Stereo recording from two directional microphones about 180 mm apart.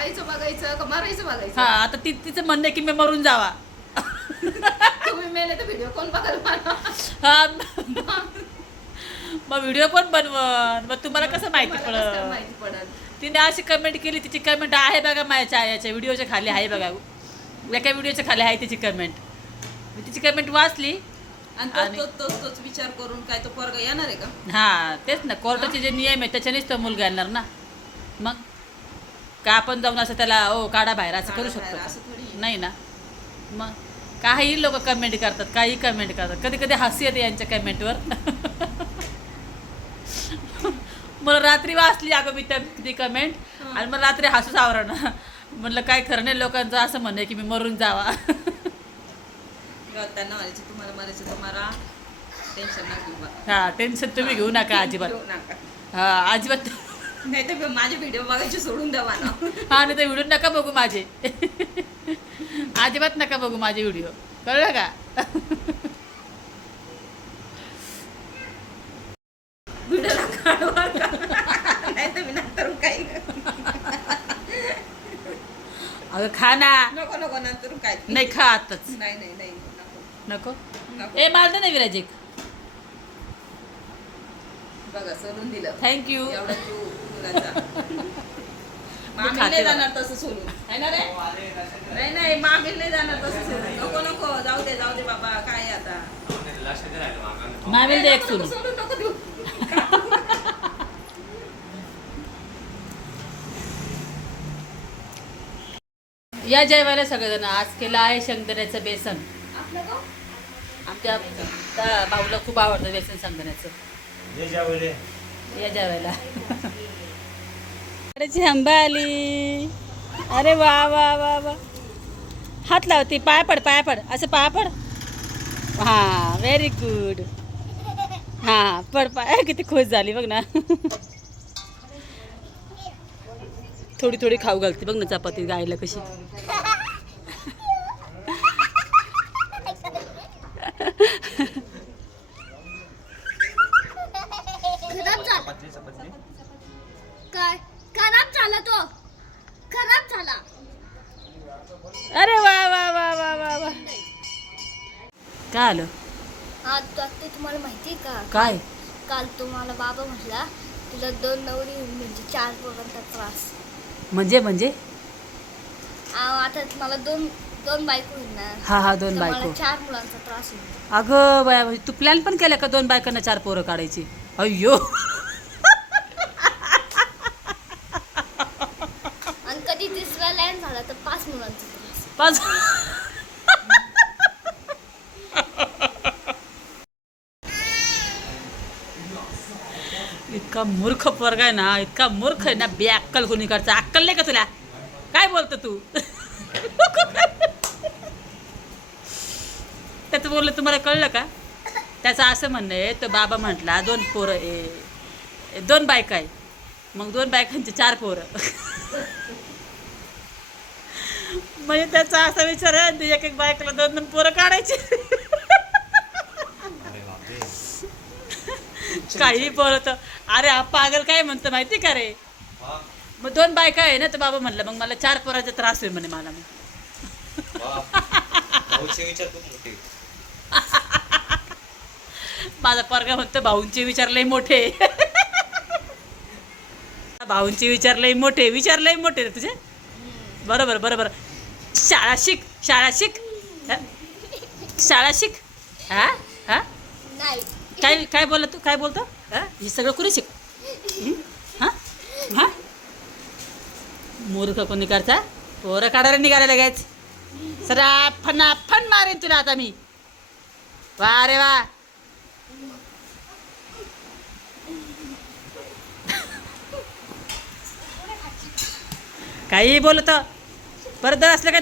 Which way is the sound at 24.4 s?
Centre (ahead or behind).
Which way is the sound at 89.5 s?
30° right (ahead or behind).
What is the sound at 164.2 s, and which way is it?
A woman's voice, 15° right (ahead or behind).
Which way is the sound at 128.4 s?
5° right (ahead or behind).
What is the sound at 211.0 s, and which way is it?
Speech, 10° right (ahead or behind).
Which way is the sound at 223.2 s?
5° right (ahead or behind).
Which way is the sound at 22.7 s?
25° right (ahead or behind).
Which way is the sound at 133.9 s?
5° right (ahead or behind).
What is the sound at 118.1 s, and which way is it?
Speech, 5° right (ahead or behind).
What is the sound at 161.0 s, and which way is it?
A woman's voice, 15° right (ahead or behind).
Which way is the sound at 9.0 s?
Centre (ahead or behind).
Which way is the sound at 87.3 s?
30° left (ahead or behind).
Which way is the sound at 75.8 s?
15° left (ahead or behind).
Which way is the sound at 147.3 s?
60° right (ahead or behind).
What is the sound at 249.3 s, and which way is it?
A woman's voice, 15° right (ahead or behind).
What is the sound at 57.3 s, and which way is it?
A woman's voice, 25° right (ahead or behind).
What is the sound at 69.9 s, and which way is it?
Speech, centre (ahead or behind).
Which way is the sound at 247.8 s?
Centre (ahead or behind).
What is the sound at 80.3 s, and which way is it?
A woman's voice, 15° left (ahead or behind).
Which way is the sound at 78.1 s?
5° left (ahead or behind).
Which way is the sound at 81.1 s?
35° left (ahead or behind).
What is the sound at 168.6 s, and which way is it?
A woman's voice, 15° right (ahead or behind).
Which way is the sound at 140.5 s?
15° left (ahead or behind).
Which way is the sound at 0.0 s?
25° right (ahead or behind).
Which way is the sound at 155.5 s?
10° right (ahead or behind).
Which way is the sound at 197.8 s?
10° right (ahead or behind).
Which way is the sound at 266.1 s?
20° right (ahead or behind).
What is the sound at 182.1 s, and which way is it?
Snicker, 5° right (ahead or behind).